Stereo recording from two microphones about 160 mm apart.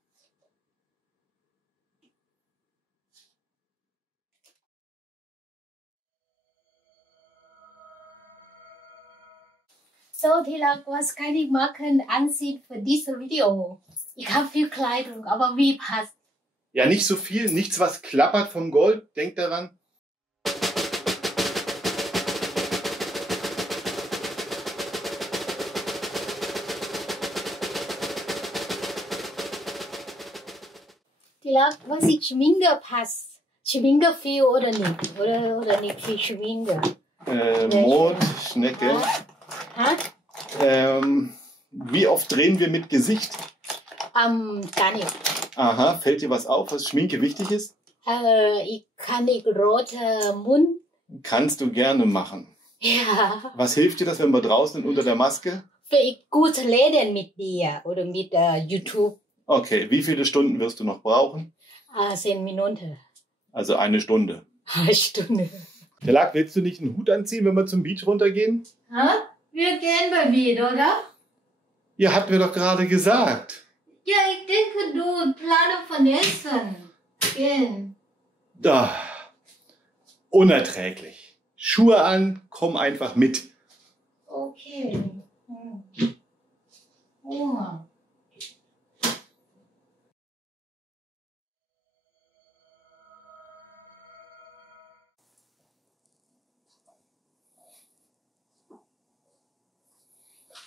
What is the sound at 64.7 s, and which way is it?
A woman's voice, 30° left (ahead or behind).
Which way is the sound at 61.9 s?
35° left (ahead or behind).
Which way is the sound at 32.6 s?
40° left (ahead or behind).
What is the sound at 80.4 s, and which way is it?
Speech, 10° right (ahead or behind).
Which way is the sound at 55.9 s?
35° left (ahead or behind).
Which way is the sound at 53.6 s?
25° left (ahead or behind).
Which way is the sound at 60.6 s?
20° left (ahead or behind).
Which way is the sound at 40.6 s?
20° left (ahead or behind).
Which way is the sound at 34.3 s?
35° left (ahead or behind).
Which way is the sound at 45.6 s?
25° left (ahead or behind).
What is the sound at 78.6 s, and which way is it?
Sigh, 10° right (ahead or behind).